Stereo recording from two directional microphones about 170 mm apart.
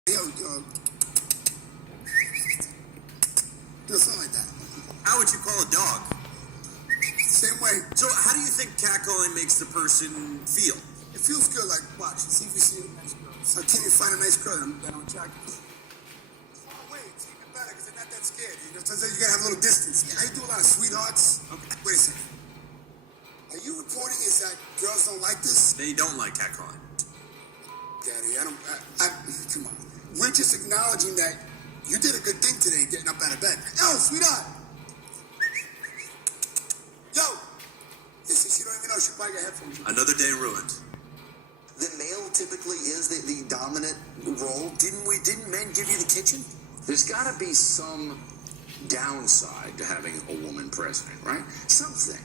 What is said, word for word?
Something like that. How would you call a dog? Same way. So how do you think catcalling makes the person feel? It feels good. Like, watch. See if you see a nice girl. So can you find a nice girl that don't attract you? Oh, wait. It's even better because they're not that scared. You know, sometimes you got to have a little distance. I do a lot of sweethearts. Okay. Wait a second. Are you reporting is that girls don't like this? They don't like catcalling. Daddy, I don't... I, I, come on. We're just acknowledging that you did a good thing today getting up out of bed. Yo, sweetheart. Yo. You see, she don't even know. She probably got headphones. Another day ruined. The male typically is the, the dominant role. Didn't we? Didn't men give you the kitchen? There's got to be some downside to having a woman president, right? Something.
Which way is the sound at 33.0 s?
35° right (ahead or behind).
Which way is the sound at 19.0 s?
40° right (ahead or behind).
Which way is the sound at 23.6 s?
40° right (ahead or behind).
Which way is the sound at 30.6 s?
35° right (ahead or behind).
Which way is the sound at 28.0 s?
40° right (ahead or behind).